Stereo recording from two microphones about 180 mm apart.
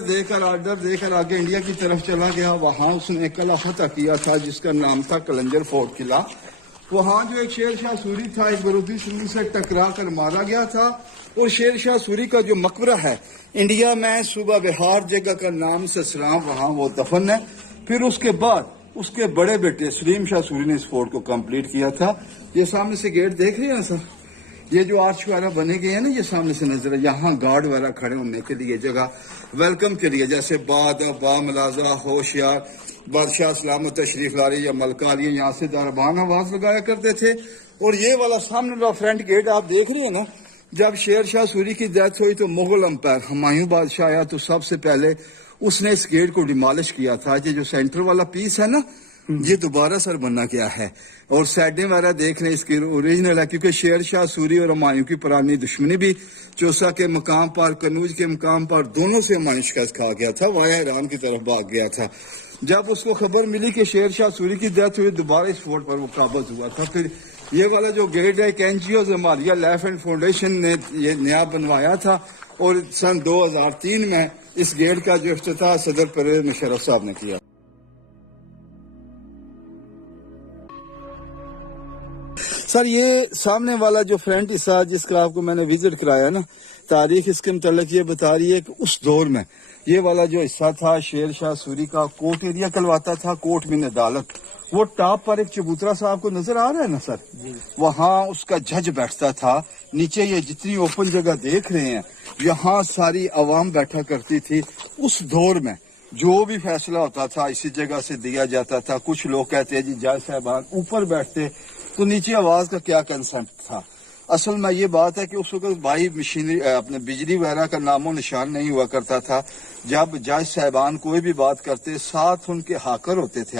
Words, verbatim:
देकर आर्डर देकर आगे इंडिया की तरफ चला गया। वहां उसने किला फतह किया था जिसका नाम था कलंजर फोर्ट किला। वहां जो एक शेर शाह सूरी था एक बरूदी सुन्नी से टकरा कर मारा गया था। और शेर शाह सूरी का जो मकबरा है इंडिया में सूबा बिहार जगह का नाम ससराम, वहां वो दफन है। फिर उसके बाद उसके बड़े बेटे सलीम शाह सूरी ने इस फोर्ट को कंप्लीट किया था। ये सामने से गेट देख रहे हैं सर, ये जो आर्च वगैरह बने गए हैं ना, ये सामने से नजर है। यहाँ गार्ड वगैरह खड़े होने के लिए जगह, वेलकम के लिए, जैसे बाद बा मलाजा होशियार बादशाह सलामत तशरीफ ला रही या मलका आ रही है, यहाँ से दरबान आवाज लगाया करते थे। और ये वाला सामने वाला फ्रंट गेट आप देख रहे हैं ना, जब शेर शाह सूरी की डेथ हुई तो मुगल अंपायर हुमायूं बादशाह आया तो सबसे पहले उसने इस गेट को डिमोलिश किया था। ये जो सेंटर वाला पीस है ना, ये दोबारा सर बनना क्या है। और साइडें वगैरह देख रहे हैं इसकी ओरिजिनल है, क्योंकि शेर शाह सूरी और हुमायूं की पुरानी दुश्मनी भी चौसा के मकाम पर, कनूज के मकाम पर, दोनों से हुमायूं शिकस्त खा गया था, वाया ईरान की तरफ भाग गया था। जब उसको खबर मिली कि शेर शाह सूरी की डेथ हुई, दोबारा इस फोर्ट पर वो काबज हुआ था। फिर ये वाला जो गेट है एक एनजीओ जमारिया लाइफ एंड फाउंडेशन ने ये नया बनवाया था। और सन दो हजार तीन में इस गेट का जो इफ्तिताह सदर परवेज मुशर्रफ साहब ने किया। सर ये सामने वाला जो फ्रंट हिस्सा जिसका आपको मैंने विजिट कराया ना, तारीख इसके मुतालिक ये बता रही है कि उस दौर में ये वाला जो हिस्सा था शेर शाह सूरी का कोर्ट एरिया कहलवाता था, कोर्ट मीन अदालत। वो टॉप पर एक चबूतरा सा आपको नजर आ रहा है ना सर, वहाँ उसका जज बैठता था। नीचे ये जितनी ओपन जगह देख रहे हैं, यहाँ सारी आवाम बैठा करती थी। उस दौर में जो भी फैसला होता था इसी जगह से दिया जाता था। कुछ लोग कहते हैं जी जज साहबान ऊपर बैठते तो नीचे आवाज का क्या कंसेप्ट था। असल में ये बात है कि उस वक्त भाई मशीनरी अपने बिजली वगैरह का नामो निशान नहीं हुआ करता था। जब जज साहबान कोई भी बात करते, साथ उनके हाकर होते थे।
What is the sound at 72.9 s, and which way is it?
A man's voice, 60° right (ahead or behind).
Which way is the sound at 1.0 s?
70° right (ahead or behind).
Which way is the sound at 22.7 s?
70° right (ahead or behind).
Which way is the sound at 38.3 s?
30° right (ahead or behind).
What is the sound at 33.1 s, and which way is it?
A man's voice, 55° right (ahead or behind).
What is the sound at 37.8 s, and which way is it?
A man's voice, 60° right (ahead or behind).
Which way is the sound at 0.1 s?
90° right.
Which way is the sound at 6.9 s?
80° right.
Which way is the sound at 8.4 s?
60° right (ahead or behind).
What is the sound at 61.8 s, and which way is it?
A man's voice, 60° right (ahead or behind).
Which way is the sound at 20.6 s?
10° right (ahead or behind).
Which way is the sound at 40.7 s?
60° right (ahead or behind).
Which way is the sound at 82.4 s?
45° left (ahead or behind).